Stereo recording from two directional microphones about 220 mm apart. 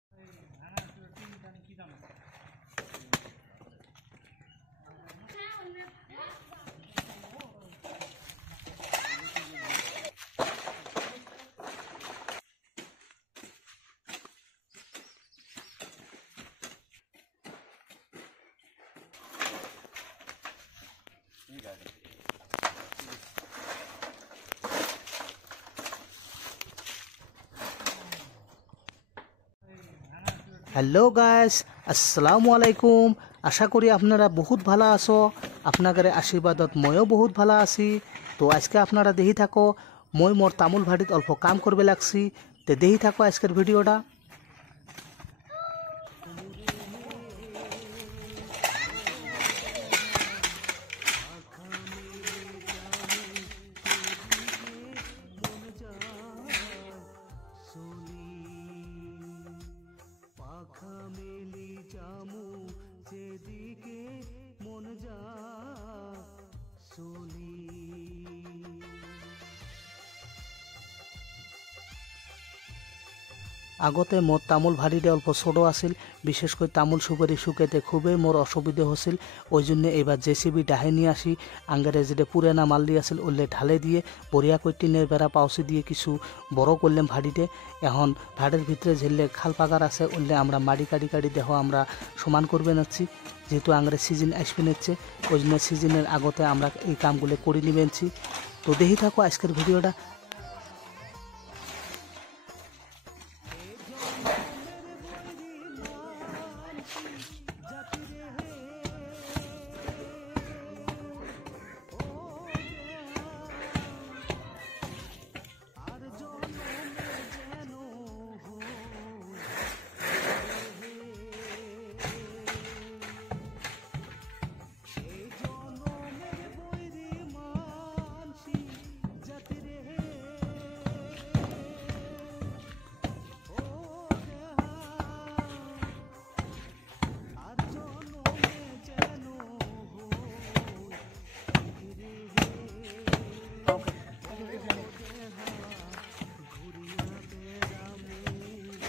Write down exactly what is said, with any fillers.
Hello guys, আসসালামু আলাইকুম। আশা করি আপনারা বহুত ভালো আছো। আপনাদের আশীর্বাদত ময়ও বহুত ভালো আছি। তো আজকে আপনারা দেখি থাকো মই মোর তামুল ভাটিত অল্প কাম করবে লাগছি। তো দেখি থাকো আজকের ভিডিওটা। আগতে মোর তামুল ভাড়িটা অল্প ছোট আছিল, বিশেষ করে তামুল সুপারি শুকাইতে খুবই মোর অসুবিধা হচ্ছিল। ওই জন্য এবার জেসিবি ডাহে নিয়ে আসি। আঙ্গারে যেটা পুরানা মাল্লি আছিল ওলে ঢালে দিয়ে বড়িয়া করে টিনের বেড়া পাউসি দিয়ে কিছু বড় করলাম ভাড়িতে। এখন ভাড়ের ভিতরে ঝেললে খাল পাকার আছে ওলে আমরা মাড়ি কাড়ি কাড়ি দেহ আমরা সমান করবে নাচ্ছি। যেহেতু আঙ্গারে সিজন আসবে নিচ্ছে ওই জন্য সিজনের আগতে আমরা এই কামগুলো করে নিবেছি। তো দেখি থাকো আজকের ভিডিওটা।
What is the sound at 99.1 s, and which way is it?
Speech, 45° left (ahead or behind).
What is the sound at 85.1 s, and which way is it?
Speech, 45° left (ahead or behind).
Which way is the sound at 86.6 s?
45° left (ahead or behind).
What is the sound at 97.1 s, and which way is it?
Speech, 50° left (ahead or behind).